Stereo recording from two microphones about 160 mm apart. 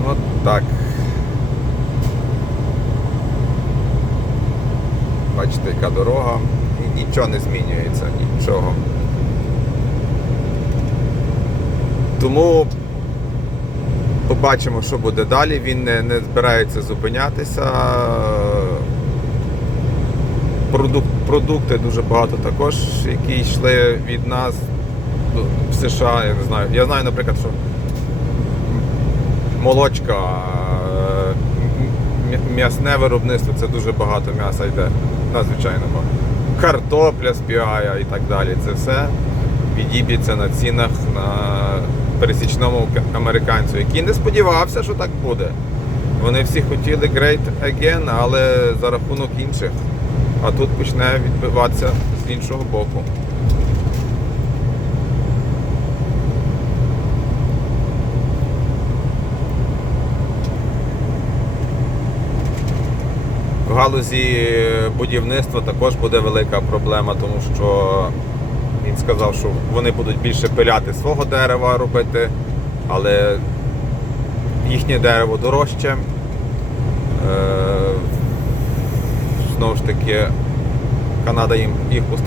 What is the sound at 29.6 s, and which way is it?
Speech, 15° left (ahead or behind).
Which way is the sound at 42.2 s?
10° left (ahead or behind).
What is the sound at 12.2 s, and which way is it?
Speech, 20° left (ahead or behind).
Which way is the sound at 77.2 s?
15° left (ahead or behind).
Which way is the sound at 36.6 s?
15° left (ahead or behind).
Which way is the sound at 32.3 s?
10° left (ahead or behind).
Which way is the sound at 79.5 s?
10° left (ahead or behind).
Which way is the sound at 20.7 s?
15° left (ahead or behind).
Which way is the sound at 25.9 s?
10° left (ahead or behind).